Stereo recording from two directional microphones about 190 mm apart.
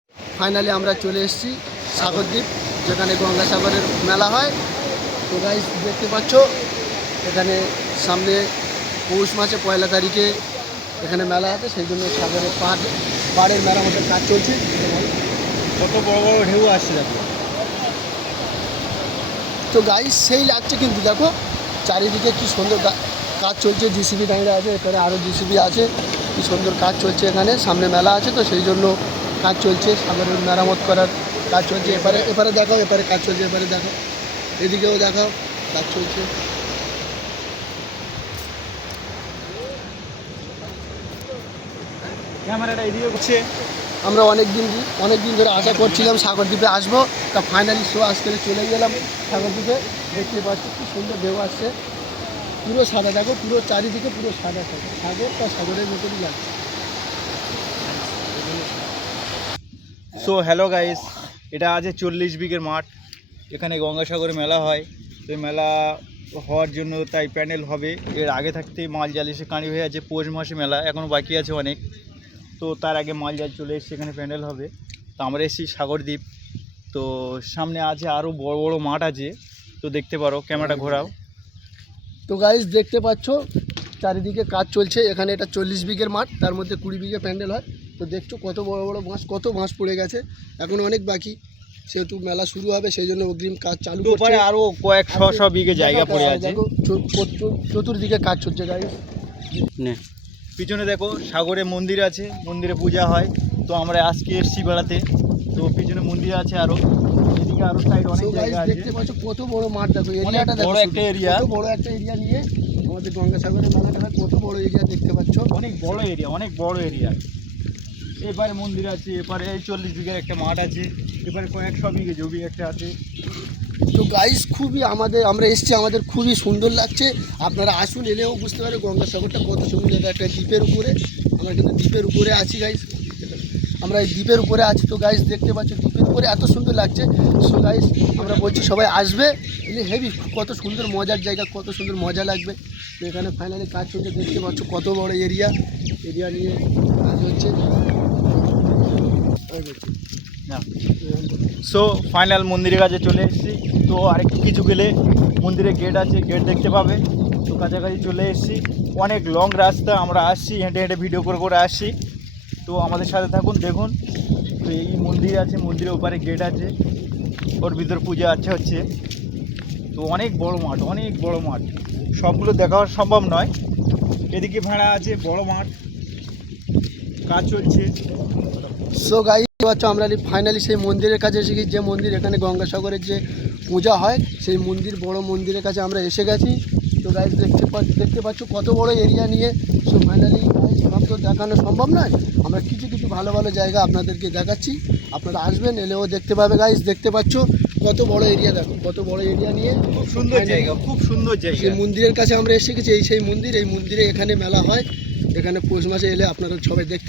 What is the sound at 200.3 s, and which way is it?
Speech, 45° right (ahead or behind).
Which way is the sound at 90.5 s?
75° right (ahead or behind).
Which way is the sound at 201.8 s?
65° right (ahead or behind).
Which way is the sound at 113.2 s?
50° right (ahead or behind).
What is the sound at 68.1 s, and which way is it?
Speech, 20° right (ahead or behind).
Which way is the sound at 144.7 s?
30° right (ahead or behind).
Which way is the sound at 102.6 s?
10° right (ahead or behind).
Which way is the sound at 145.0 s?
40° right (ahead or behind).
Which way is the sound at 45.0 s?
35° left (ahead or behind).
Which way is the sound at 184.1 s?
10° right (ahead or behind).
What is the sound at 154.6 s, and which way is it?
Speech, 20° left (ahead or behind).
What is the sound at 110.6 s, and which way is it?
Speech, 30° left (ahead or behind).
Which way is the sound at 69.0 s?
10° right (ahead or behind).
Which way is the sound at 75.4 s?
15° right (ahead or behind).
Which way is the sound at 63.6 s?
25° right (ahead or behind).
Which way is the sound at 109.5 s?
25° right (ahead or behind).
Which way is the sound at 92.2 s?
50° right (ahead or behind).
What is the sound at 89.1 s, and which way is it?
Speech, 25° right (ahead or behind).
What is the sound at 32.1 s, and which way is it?
Speech, 30° right (ahead or behind).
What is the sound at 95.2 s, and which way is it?
Speech, 10° left (ahead or behind).